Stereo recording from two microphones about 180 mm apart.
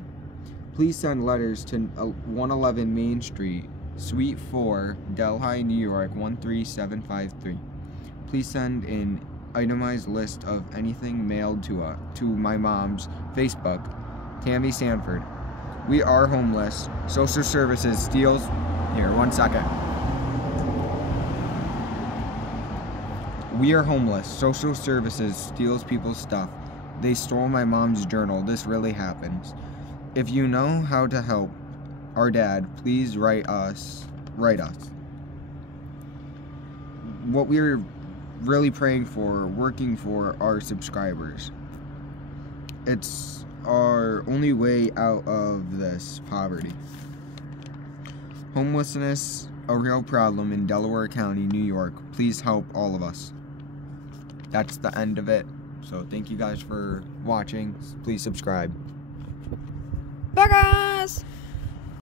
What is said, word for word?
Please send letters to one eleven Main Street, Suite four, Delhi, New York one three seven five three. Please send an itemized list of anything mailed to uh, to my mom's Facebook, Tammy Sanford. We are homeless. Social Services steals... Here, one second. We are homeless. Social Services steals people's stuff. They stole my mom's journal. This really happens. If you know how to help our dad, please write us. Write us. What we're really praying for, working for, our subscribers. It's our only way out of this poverty. Homelessness, a real problem in Delaware County, New York. Please help all of us. That's the end of it. So thank you guys for watching. Please subscribe. Bye guys!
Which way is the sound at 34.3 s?
60° left (ahead or behind).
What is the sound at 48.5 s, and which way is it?
Speech, 70° left (ahead or behind).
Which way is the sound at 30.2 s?
70° left (ahead or behind).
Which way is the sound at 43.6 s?
65° left (ahead or behind).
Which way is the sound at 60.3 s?
10° left (ahead or behind).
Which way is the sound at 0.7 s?
25° left (ahead or behind).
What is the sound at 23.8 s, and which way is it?
Speech, 45° left (ahead or behind).